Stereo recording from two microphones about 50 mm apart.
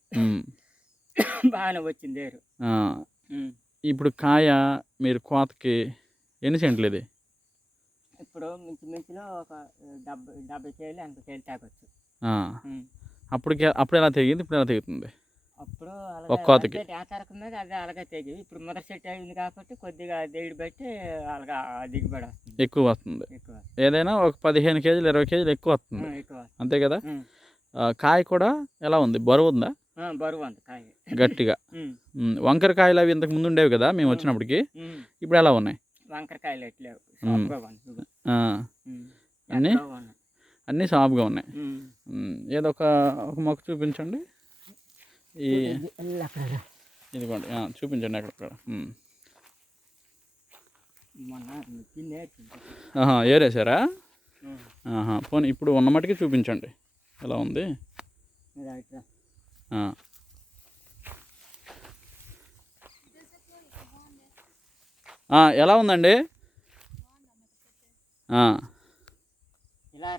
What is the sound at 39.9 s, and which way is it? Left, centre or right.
Speech, right.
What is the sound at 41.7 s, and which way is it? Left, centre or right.
Speech, centre.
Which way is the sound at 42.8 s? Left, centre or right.
Right.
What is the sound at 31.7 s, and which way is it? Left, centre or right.
Speech, right.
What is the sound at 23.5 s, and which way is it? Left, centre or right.
Speech, centre.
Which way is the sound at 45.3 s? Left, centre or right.
Centre.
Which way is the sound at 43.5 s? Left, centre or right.
Right.